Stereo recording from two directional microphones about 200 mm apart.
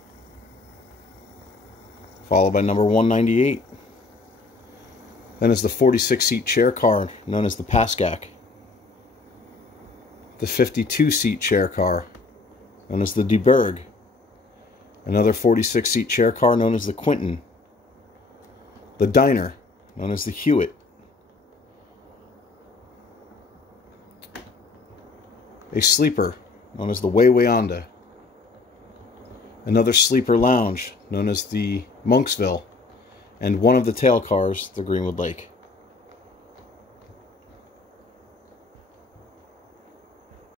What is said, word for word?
followed by number one ninety-eight. Then is the forty-six seat chair car, known as the Pascack. The fifty-two seat chair car, known as the De Burgh. Another forty-six seat chair car, known as the Quinton. The Diner, known as the Hewitt. A sleeper, known as the Wawayanda. Another sleeper lounge, known as the Monksville. And one of the tail cars, the Greenwood Lake.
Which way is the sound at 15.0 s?
50° left (ahead or behind).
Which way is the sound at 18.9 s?
50° left (ahead or behind).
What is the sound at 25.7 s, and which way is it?
Speech, 55° left (ahead or behind).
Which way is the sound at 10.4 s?
50° left (ahead or behind).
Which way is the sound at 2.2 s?
50° left (ahead or behind).